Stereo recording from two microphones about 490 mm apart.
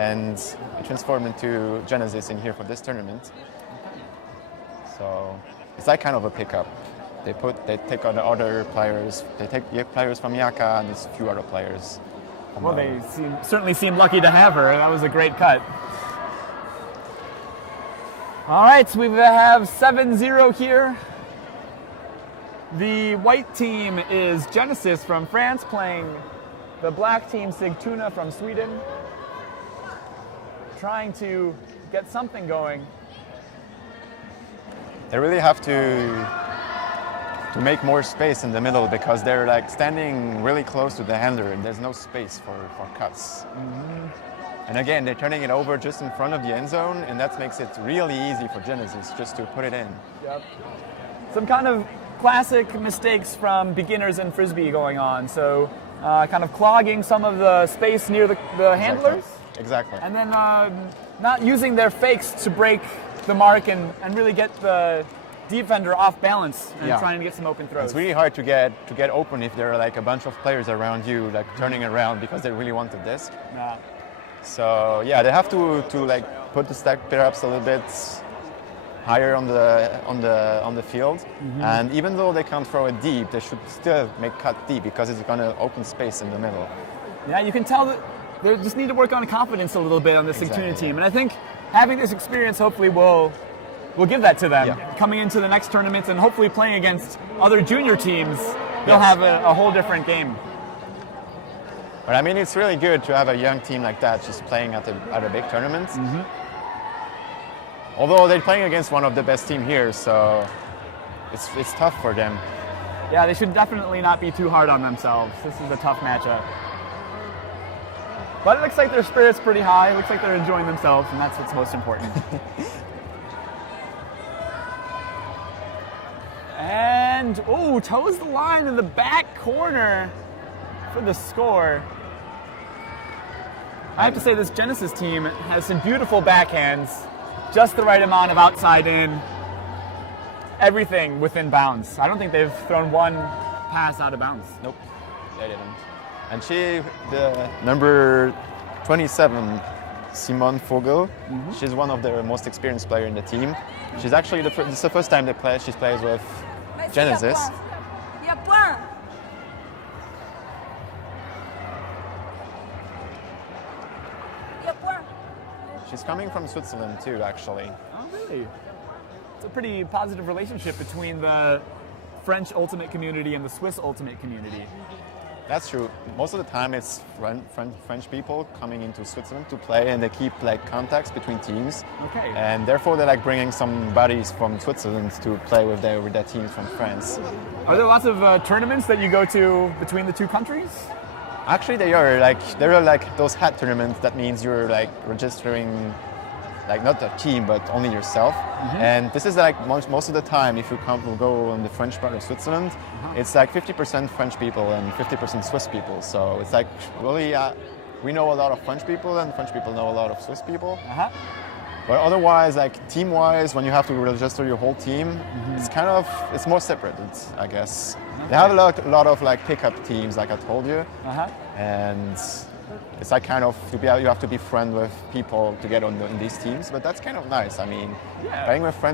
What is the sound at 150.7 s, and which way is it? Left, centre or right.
A man's voice, left.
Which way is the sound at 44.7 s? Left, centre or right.
Left.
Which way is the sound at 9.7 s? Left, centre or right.
Left.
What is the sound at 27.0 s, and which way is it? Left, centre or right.
Speech, right.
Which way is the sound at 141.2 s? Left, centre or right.
Right.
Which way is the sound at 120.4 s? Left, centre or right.
Right.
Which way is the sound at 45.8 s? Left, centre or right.
Left.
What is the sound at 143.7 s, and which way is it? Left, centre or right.
Speech, right.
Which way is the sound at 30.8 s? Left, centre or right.
Right.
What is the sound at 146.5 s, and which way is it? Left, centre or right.
A man's voice, left.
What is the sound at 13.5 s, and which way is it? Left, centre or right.
Speech, right.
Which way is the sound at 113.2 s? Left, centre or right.
Right.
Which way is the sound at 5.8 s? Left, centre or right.
Left.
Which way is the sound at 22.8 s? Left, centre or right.
Right.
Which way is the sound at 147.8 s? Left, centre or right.
Left.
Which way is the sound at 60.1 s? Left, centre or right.
Right.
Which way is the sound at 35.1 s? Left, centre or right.
Left.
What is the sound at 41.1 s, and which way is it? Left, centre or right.
Speech, left.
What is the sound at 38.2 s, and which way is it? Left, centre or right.
Speech, left.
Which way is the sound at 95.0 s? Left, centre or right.
Right.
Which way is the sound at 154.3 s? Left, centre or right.
Left.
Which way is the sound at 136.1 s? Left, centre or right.
Right.